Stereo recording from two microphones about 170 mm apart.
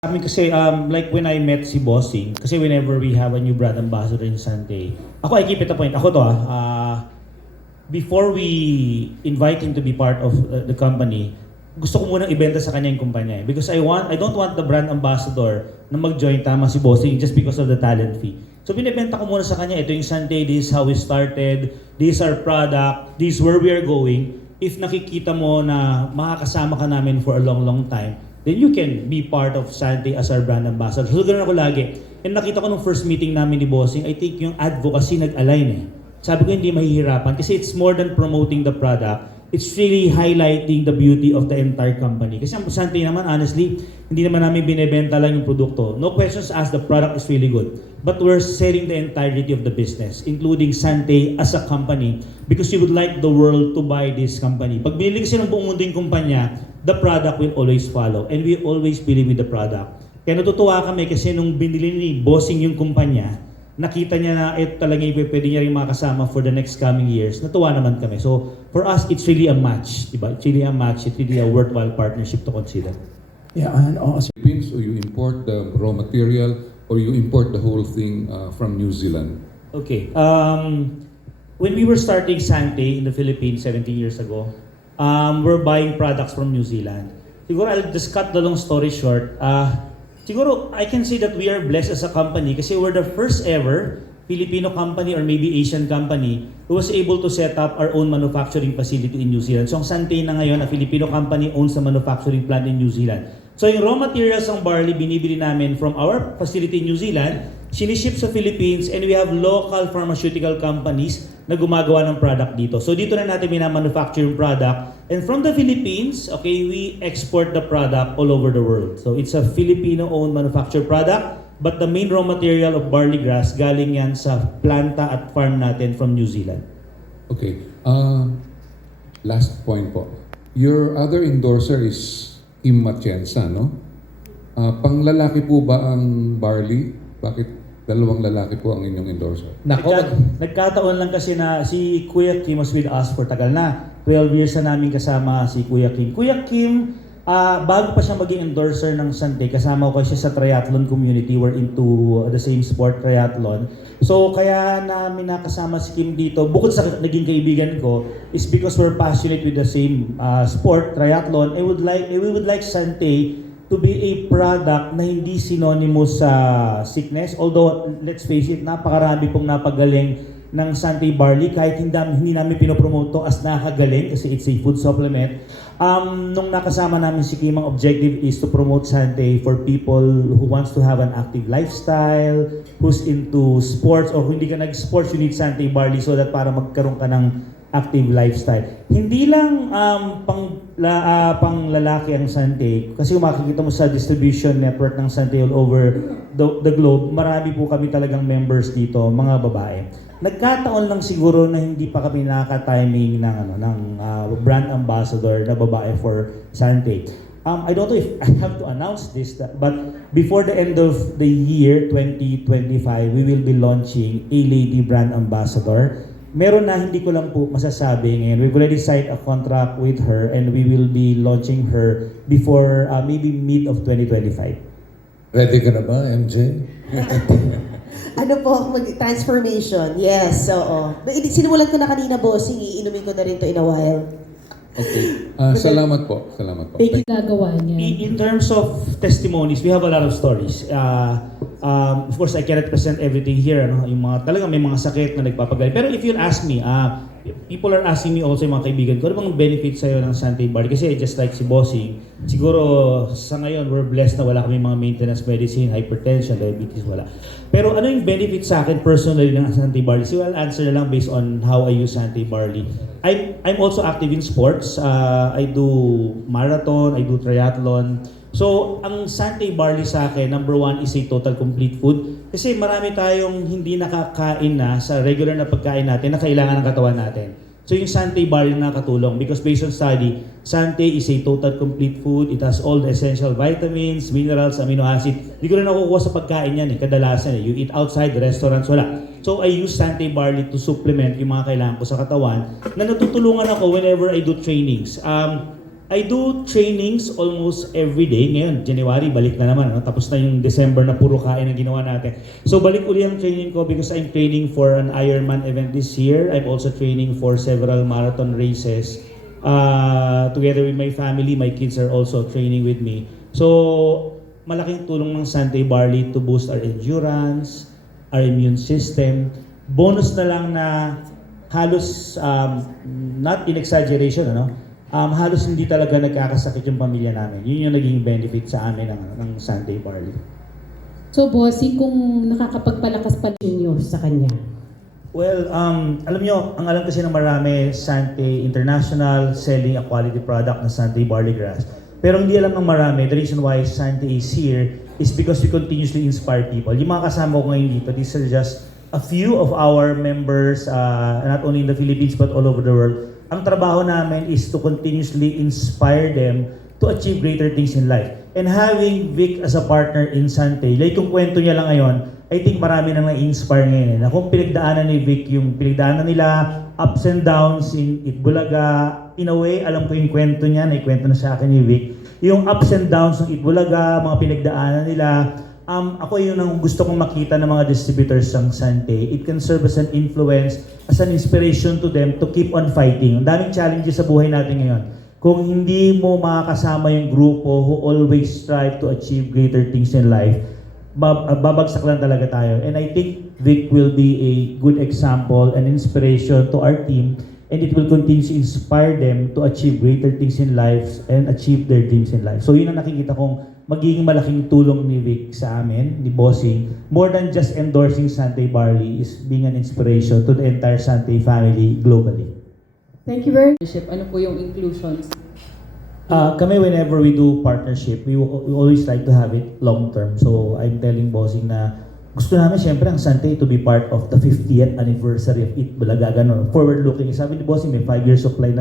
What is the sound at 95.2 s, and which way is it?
A man's voice, 30° left (ahead or behind).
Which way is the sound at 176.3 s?
35° left (ahead or behind).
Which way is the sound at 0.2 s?
30° left (ahead or behind).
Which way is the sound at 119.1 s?
35° left (ahead or behind).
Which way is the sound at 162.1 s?
35° left (ahead or behind).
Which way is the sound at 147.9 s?
35° left (ahead or behind).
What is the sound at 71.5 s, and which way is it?
A man's voice, 35° left (ahead or behind).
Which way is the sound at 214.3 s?
35° left (ahead or behind).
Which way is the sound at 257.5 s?
35° left (ahead or behind).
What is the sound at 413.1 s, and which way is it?
A man's voice, 20° left (ahead or behind).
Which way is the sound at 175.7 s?
20° left (ahead or behind).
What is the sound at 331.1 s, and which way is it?
Speech, 35° left (ahead or behind).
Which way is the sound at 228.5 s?
35° left (ahead or behind).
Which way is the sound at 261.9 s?
35° left (ahead or behind).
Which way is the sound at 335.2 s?
20° left (ahead or behind).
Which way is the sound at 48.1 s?
35° left (ahead or behind).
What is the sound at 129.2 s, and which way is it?
A man's voice, 35° left (ahead or behind).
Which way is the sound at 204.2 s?
35° left (ahead or behind).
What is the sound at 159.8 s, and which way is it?
Speech, 30° left (ahead or behind).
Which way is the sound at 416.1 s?
25° left (ahead or behind).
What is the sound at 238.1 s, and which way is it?
Speech, 30° left (ahead or behind).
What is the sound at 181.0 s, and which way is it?
A man's voice, 30° left (ahead or behind).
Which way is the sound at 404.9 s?
20° left (ahead or behind).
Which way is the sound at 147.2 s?
25° left (ahead or behind).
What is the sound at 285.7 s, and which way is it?
Speech, 35° left (ahead or behind).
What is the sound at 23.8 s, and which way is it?
A man's voice, 35° left (ahead or behind).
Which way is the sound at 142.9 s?
35° left (ahead or behind).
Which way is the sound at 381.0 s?
20° left (ahead or behind).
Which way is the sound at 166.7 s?
35° left (ahead or behind).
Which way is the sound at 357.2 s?
20° left (ahead or behind).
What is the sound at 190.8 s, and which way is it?
A man's voice, 35° left (ahead or behind).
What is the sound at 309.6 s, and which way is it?
Speech, 35° left (ahead or behind).